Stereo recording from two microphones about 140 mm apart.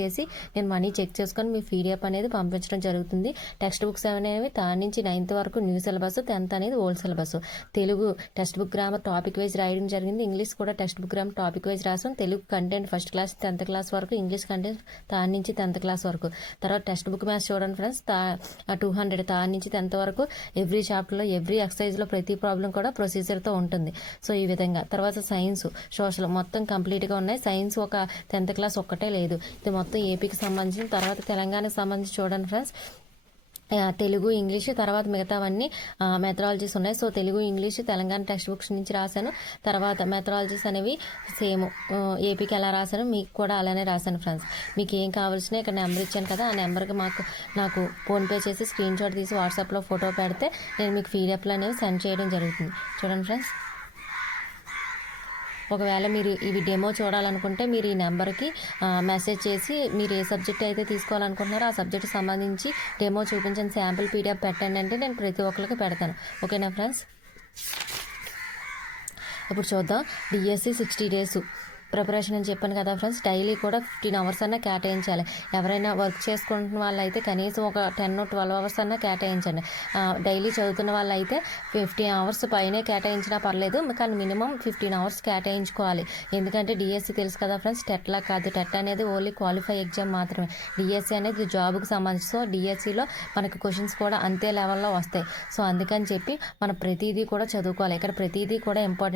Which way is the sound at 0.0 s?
25° left (ahead or behind).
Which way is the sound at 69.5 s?
35° left (ahead or behind).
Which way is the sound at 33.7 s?
35° left (ahead or behind).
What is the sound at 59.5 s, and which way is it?
A woman's voice, 30° left (ahead or behind).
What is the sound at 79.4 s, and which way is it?
Speech, 25° left (ahead or behind).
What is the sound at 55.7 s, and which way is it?
Speech, 35° left (ahead or behind).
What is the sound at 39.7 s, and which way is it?
Speech, 35° left (ahead or behind).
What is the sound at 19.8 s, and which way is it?
A woman's voice, 30° left (ahead or behind).